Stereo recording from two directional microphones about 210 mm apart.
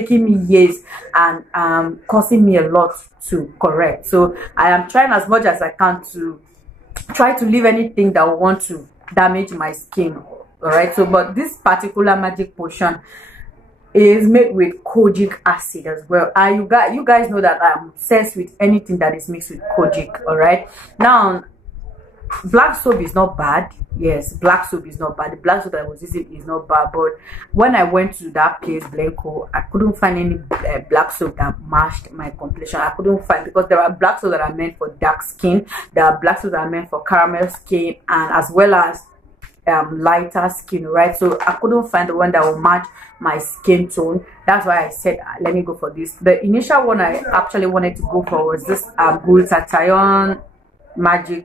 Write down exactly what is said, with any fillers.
taking me years and um causing me a lot to correct. So I am trying as much as I can to try to leave anything that will want to damage my skin. All right, so but this particular magic potion is made with kojic acid as well. And you guys you guys know that I'm obsessed with anything that is mixed with kojic. All right, now black soap is not bad. Yes, black soap is not bad. The black soap that I was using is not bad, but when I went to that place, Blenko, I couldn't find any uh, black soap that matched my complexion. I couldn't find, because there are black soap that are meant for dark skin, there are black soap that are meant for caramel skin, and as well as um lighter skin, right? So I couldn't find the one that will match my skin tone. That's why I said let me go for this. The initial one I actually wanted to go for was this um glutathione magic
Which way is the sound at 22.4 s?
10° right (ahead or behind).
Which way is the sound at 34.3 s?
10° right (ahead or behind).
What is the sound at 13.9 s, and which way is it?
Speech, 10° right (ahead or behind).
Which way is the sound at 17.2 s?
10° right (ahead or behind).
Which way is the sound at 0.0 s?
10° right (ahead or behind).